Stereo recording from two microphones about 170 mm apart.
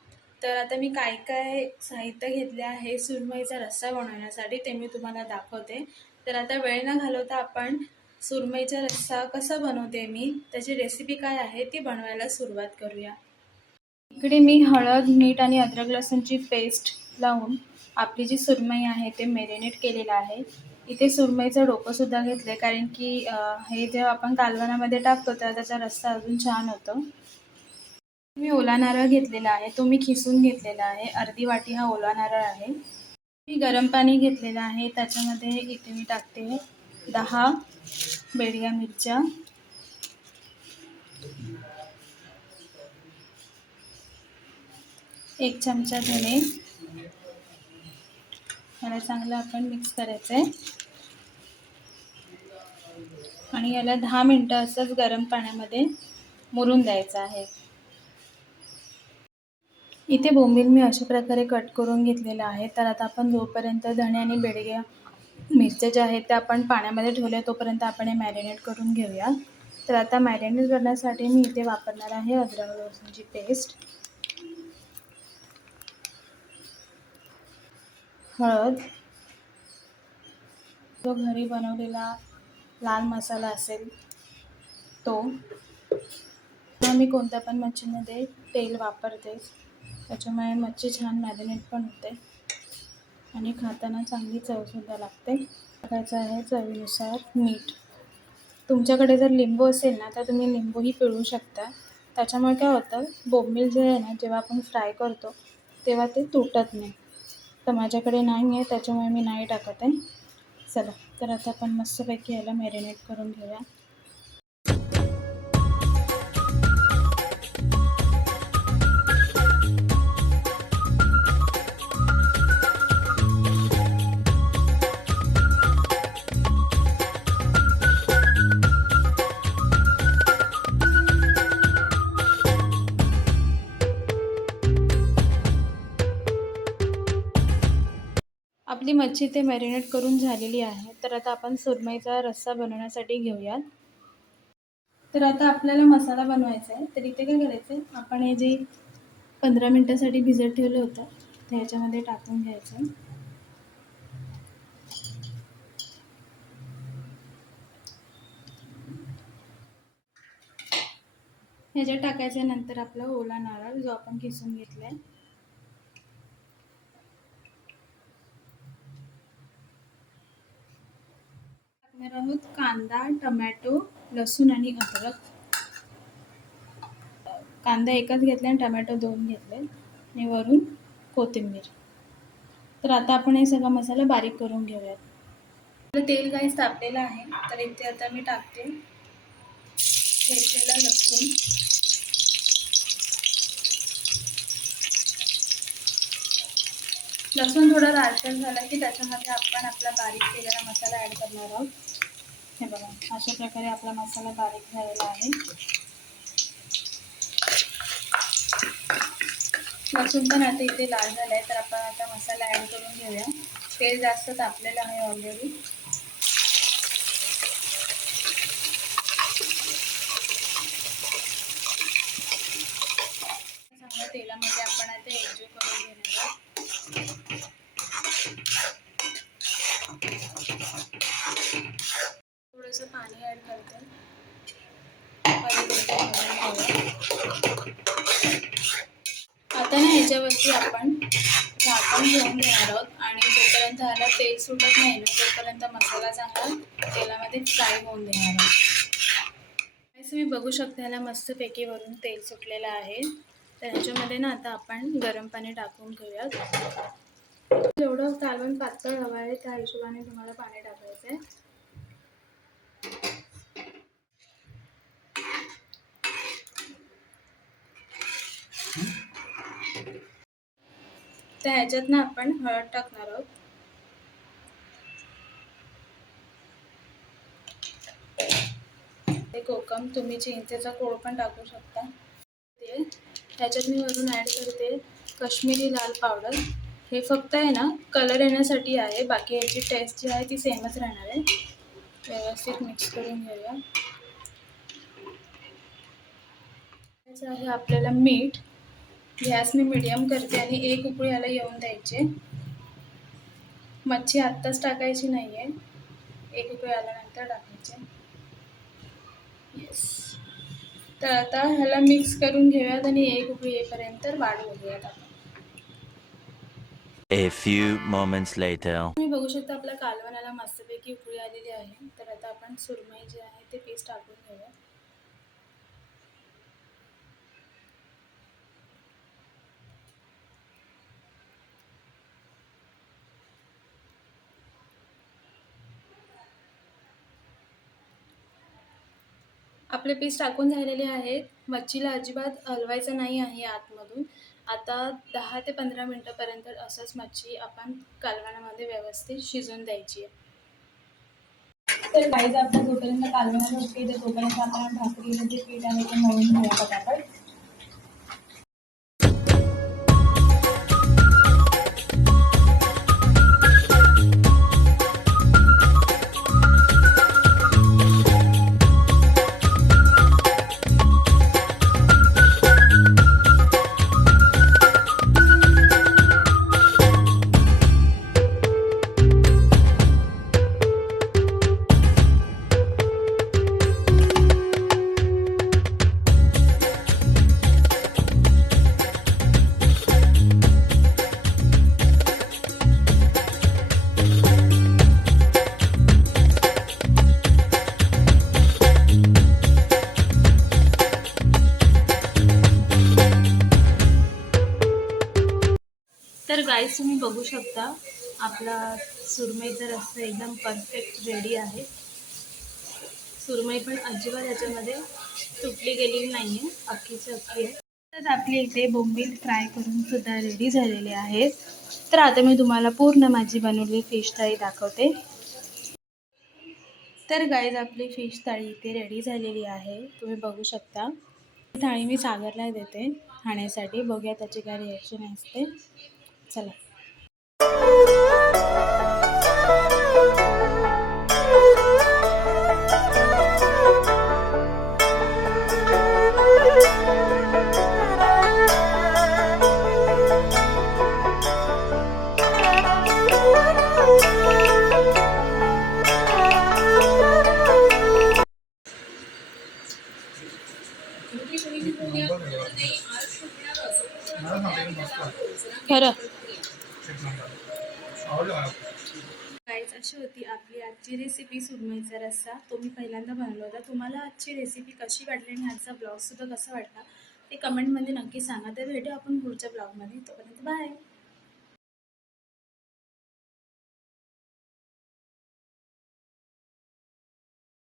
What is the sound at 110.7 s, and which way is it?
A woman's voice, 5° right (ahead or behind).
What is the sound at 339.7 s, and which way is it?
A woman's voice, 25° left (ahead or behind).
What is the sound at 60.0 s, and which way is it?
A woman's voice, 10° left (ahead or behind).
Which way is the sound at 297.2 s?
5° right (ahead or behind).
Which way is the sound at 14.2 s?
10° left (ahead or behind).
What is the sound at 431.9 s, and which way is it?
A woman's voice, 10° left (ahead or behind).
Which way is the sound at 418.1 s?
Centre (ahead or behind).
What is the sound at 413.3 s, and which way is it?
Speech, centre (ahead or behind).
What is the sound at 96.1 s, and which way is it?
Speech, 5° right (ahead or behind).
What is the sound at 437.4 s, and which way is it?
Music, centre (ahead or behind).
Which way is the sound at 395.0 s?
Centre (ahead or behind).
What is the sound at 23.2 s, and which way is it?
Speech, 5° left (ahead or behind).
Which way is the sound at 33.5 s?
5° left (ahead or behind).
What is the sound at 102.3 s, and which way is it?
Speech, centre (ahead or behind).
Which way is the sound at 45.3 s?
5° left (ahead or behind).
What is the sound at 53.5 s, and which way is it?
A woman's voice, 5° left (ahead or behind).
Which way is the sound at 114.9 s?
5° right (ahead or behind).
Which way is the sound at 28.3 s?
Centre (ahead or behind).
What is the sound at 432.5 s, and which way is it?
A woman's voice, 5° left (ahead or behind).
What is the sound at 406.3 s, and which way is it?
Sizzle, centre (ahead or behind).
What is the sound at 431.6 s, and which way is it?
A woman's voice, 5° right (ahead or behind).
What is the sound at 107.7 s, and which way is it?
Speech, centre (ahead or behind).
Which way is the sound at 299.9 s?
20° left (ahead or behind).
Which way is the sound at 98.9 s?
Centre (ahead or behind).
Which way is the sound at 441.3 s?
Centre (ahead or behind).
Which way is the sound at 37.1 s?
5° left (ahead or behind).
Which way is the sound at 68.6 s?
15° right (ahead or behind).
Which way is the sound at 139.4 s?
Centre (ahead or behind).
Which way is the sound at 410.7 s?
Centre (ahead or behind).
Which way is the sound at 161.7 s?
50° left (ahead or behind).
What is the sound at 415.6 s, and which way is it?
Speech, centre (ahead or behind).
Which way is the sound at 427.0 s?
Centre (ahead or behind).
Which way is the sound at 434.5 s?
15° left (ahead or behind).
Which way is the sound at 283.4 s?
15° left (ahead or behind).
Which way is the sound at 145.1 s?
60° left (ahead or behind).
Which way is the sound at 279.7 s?
25° left (ahead or behind).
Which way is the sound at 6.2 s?
Centre (ahead or behind).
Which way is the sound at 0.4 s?
Centre (ahead or behind).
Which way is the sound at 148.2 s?
45° left (ahead or behind).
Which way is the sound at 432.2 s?
5° right (ahead or behind).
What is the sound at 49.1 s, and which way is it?
Speech, 5° left (ahead or behind).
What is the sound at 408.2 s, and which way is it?
Speech, 5° right (ahead or behind).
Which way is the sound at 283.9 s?
5° left (ahead or behind).